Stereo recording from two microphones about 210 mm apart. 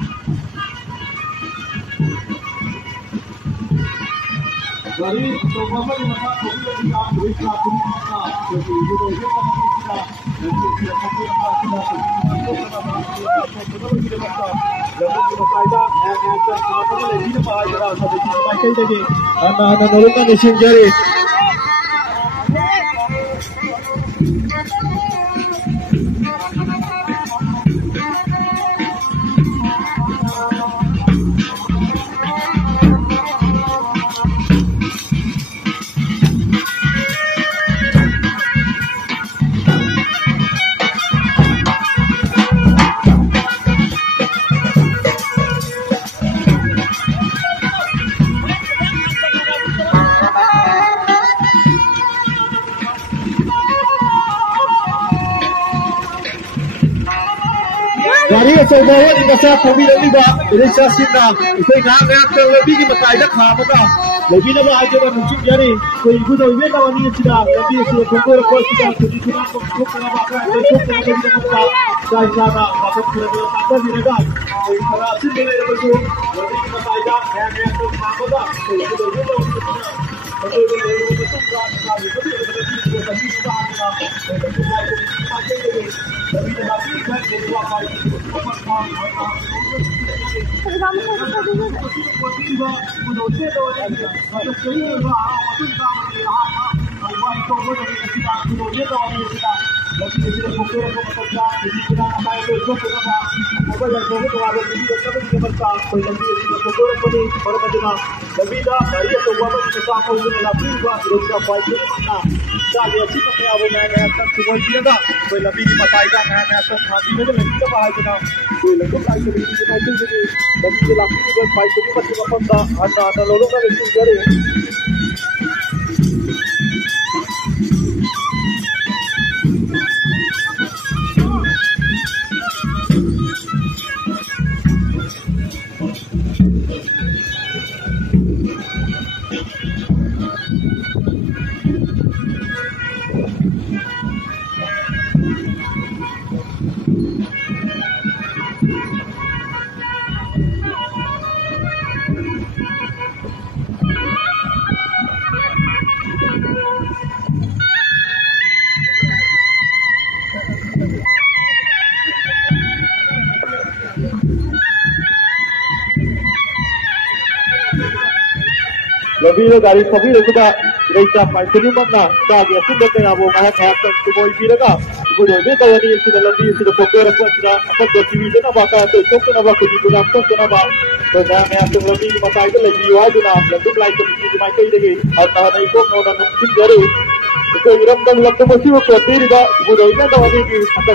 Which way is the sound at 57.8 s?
40° left (ahead or behind).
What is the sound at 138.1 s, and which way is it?
Music, 30° left (ahead or behind).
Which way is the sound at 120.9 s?
40° left (ahead or behind).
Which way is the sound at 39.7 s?
Centre (ahead or behind).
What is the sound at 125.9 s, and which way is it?
Music, centre (ahead or behind).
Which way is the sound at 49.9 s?
55° left (ahead or behind).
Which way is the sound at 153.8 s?
25° left (ahead or behind).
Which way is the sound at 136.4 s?
25° left (ahead or behind).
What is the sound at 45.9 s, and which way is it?
Music, 10° left (ahead or behind).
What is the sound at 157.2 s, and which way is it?
Music, 50° left (ahead or behind).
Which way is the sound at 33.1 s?
Centre (ahead or behind).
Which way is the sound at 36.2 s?
Centre (ahead or behind).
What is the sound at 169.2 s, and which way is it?
Speech, 35° left (ahead or behind).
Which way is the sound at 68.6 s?
15° right (ahead or behind).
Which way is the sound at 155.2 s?
55° left (ahead or behind).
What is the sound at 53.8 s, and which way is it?
Music, 25° left (ahead or behind).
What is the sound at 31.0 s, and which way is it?
Music, 5° right (ahead or behind).